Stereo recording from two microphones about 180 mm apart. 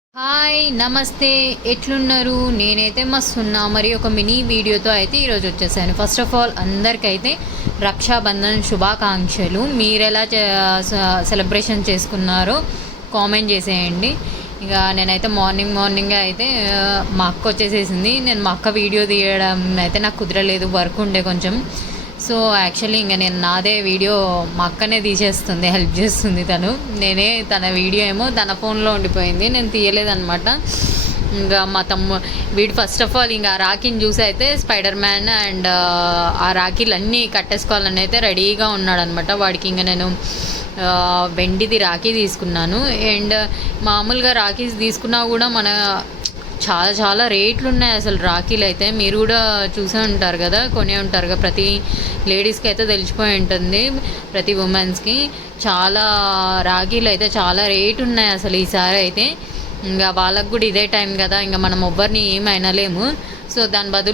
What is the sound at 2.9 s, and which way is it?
A woman's voice, 15° right (ahead or behind).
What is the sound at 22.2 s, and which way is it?
Speech, 10° right (ahead or behind).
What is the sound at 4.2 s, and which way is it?
Speech, 45° right (ahead or behind).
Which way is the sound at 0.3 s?
15° right (ahead or behind).